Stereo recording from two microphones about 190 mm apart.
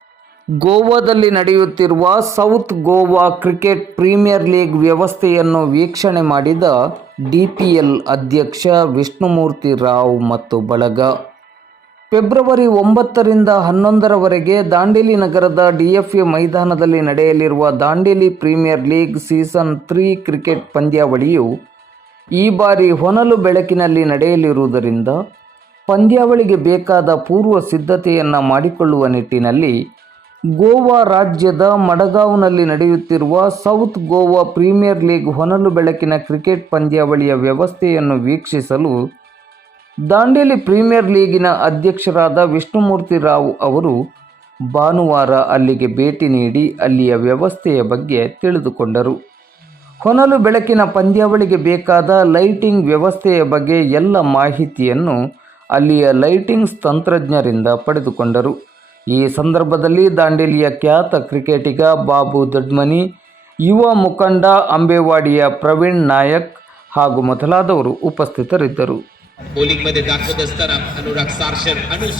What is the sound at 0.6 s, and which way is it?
A man's voice, 30° right (ahead or behind).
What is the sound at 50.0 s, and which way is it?
A man's voice, 15° right (ahead or behind).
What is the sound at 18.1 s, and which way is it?
A man's voice, 15° right (ahead or behind).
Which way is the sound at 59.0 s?
15° right (ahead or behind).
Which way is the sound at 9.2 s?
5° right (ahead or behind).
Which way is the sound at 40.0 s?
10° right (ahead or behind).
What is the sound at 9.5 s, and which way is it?
A man's voice, 20° right (ahead or behind).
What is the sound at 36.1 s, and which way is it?
A man's voice, 15° right (ahead or behind).